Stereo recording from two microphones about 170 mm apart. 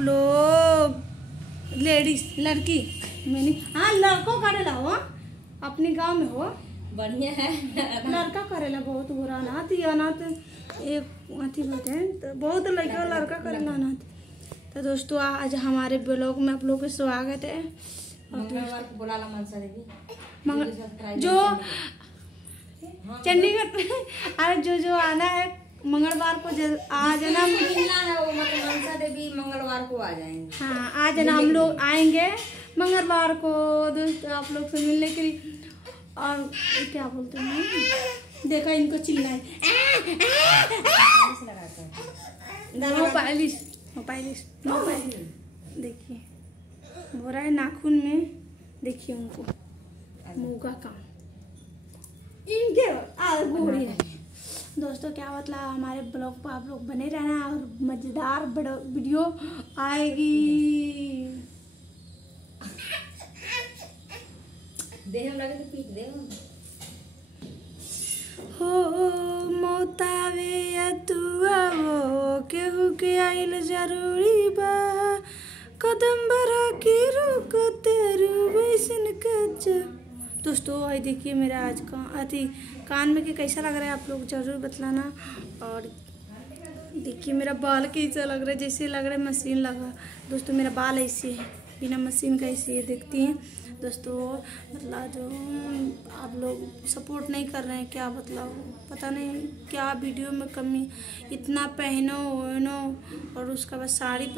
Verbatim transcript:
लोग लेडीज लड़की मैंने हाँ लड़कों करेला हो अपने गांव में हो बढ़िया है लड़का करेला बहुत बुरा अनाथ ही अनाथ एक अथी बात है तो बहुत लड़का लड़का करेला अनाथ। तो दोस्तों आज हमारे ब्लॉग में आप लोग का स्वागत है। मंगलवार को बुला ला मनसा देवी जो चंडीगढ़ अरे जो जो आना है मंगलवार को आ जाना मिलना है वो मतलब मनसा देवी मंगलवार को आ जाएंगे। हाँ आज ना हम लोग आएंगे मंगलवार को दोस्तों आप लोग से मिलने के लिए। और क्या बोलते हैं देखा इनको चिल्लाए no polish no polish no polish देखिए हो रहा है नाखून में देखिए उनको मुँह का काम इनके गोरी है। दोस्तों क्या मतलब हमारे ब्लॉग पर आप लोग बने रहना और मजेदार वीडियो आएगी। दे हम लगे तो पीट दे हो मौतावे या तू आवो केहू के आइल जरूरी बा कदम भरा के रुक तेरू वैसन कच। दोस्तों भाई देखिए मेरा आज का अति कान में के कैसा लग रहा है आप लोग जरूर बतलाना। और देखिए मेरा बाल कैसा लग रहा है जैसे लग रहा है मशीन लगा। दोस्तों मेरा बाल ऐसे है बिना मशीन का ऐसे है देखती हैं दोस्तों। मतलब जो आप लोग सपोर्ट नहीं कर रहे हैं क्या मतलब पता नहीं क्या वीडियो में कमी इतना पहनो वहनो और उसका बाद साड़ी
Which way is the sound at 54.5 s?
5° left (ahead or behind).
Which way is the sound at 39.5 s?
40° left (ahead or behind).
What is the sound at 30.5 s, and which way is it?
A woman's voice, 10° left (ahead or behind).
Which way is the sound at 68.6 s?
Centre (ahead or behind).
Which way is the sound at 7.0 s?
50° right (ahead or behind).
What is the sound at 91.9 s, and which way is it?
A woman's voice, 10° right (ahead or behind).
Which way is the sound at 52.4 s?
40° left (ahead or behind).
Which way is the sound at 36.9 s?
10° left (ahead or behind).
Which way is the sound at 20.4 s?
Centre (ahead or behind).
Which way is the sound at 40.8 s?
30° left (ahead or behind).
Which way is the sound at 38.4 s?
20° left (ahead or behind).